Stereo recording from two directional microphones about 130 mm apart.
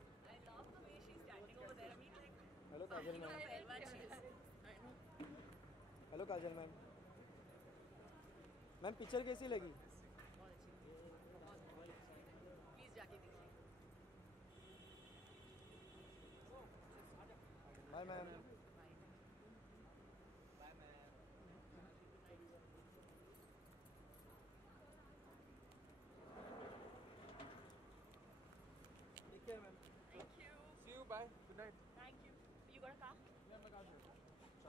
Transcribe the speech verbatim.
I love the way she's standing over there. I mean, like, hello, Kajal ma'am. I know. Hello, Kajal ma'am. Ma'am picture कैसी लगी? बहुत अच्छी, बहुत अच्छी। Please जाके देखिए। Bye ma'am. Bye ma'am. Take care, ma'am. Thank you. See you. Bye. Good night. Thank you. You got a car? Yeah, my car.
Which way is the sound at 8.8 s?
40° left (ahead or behind).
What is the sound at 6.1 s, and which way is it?
Speech, 40° left (ahead or behind).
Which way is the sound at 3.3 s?
5° right (ahead or behind).